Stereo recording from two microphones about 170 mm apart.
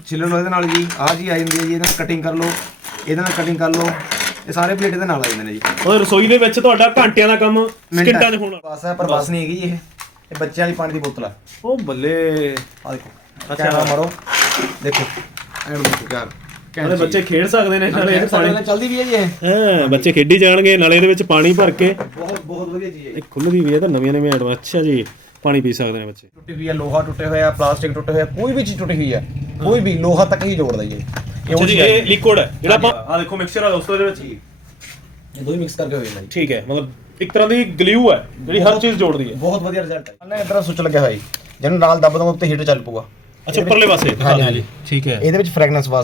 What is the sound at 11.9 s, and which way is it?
Speech, 20° left (ahead or behind).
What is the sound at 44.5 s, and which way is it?
A man's voice, 25° right (ahead or behind).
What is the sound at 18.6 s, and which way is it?
Speech, 25° left (ahead or behind).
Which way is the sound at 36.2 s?
60° right (ahead or behind).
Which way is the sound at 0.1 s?
5° left (ahead or behind).